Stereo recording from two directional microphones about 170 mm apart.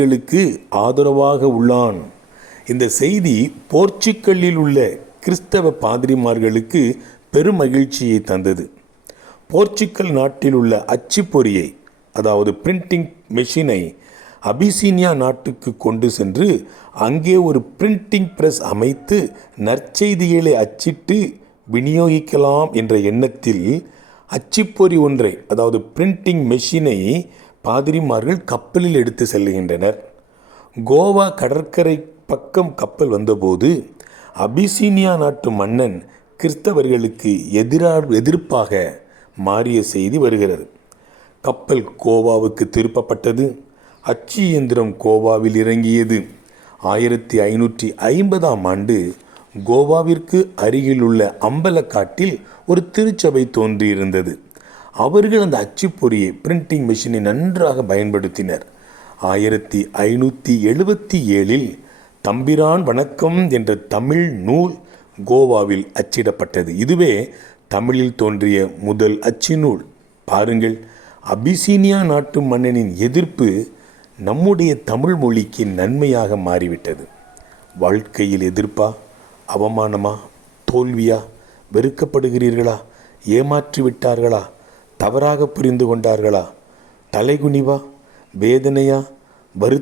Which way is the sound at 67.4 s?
35° right (ahead or behind).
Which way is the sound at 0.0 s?
30° right (ahead or behind).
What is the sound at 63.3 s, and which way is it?
A man's voice, 20° right (ahead or behind).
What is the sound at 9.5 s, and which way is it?
Speech, 40° right (ahead or behind).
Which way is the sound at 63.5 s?
40° right (ahead or behind).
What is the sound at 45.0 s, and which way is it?
A man's voice, 30° right (ahead or behind).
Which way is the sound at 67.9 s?
35° right (ahead or behind).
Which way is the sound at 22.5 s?
35° right (ahead or behind).